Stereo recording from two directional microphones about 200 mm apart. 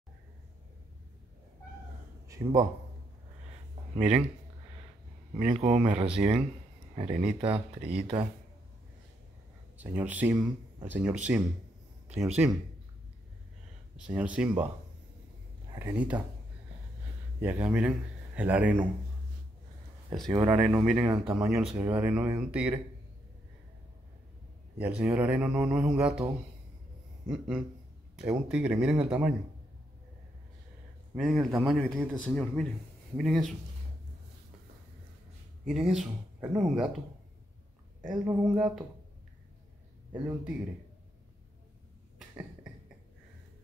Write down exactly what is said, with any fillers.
Chimbo. Miren. Miren cómo me reciben. Arenita, Estrellita. Señor Sim. El señor Sim. Señor Sim. El señor Simba. Arenita. Y acá miren el Areno. El señor Areno, miren el tamaño del señor Areno, es un tigre. Y el señor Areno no, no es un gato. Mm -mm. Es un tigre, miren el tamaño. Miren el tamaño que tiene este señor, miren, miren eso. Miren eso, él no es un gato. Él no es un gato. Él es un tigre.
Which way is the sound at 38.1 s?
5° right (ahead or behind).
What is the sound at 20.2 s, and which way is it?
Speech, 25° right (ahead or behind).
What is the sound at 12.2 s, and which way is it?
Speech, 15° right (ahead or behind).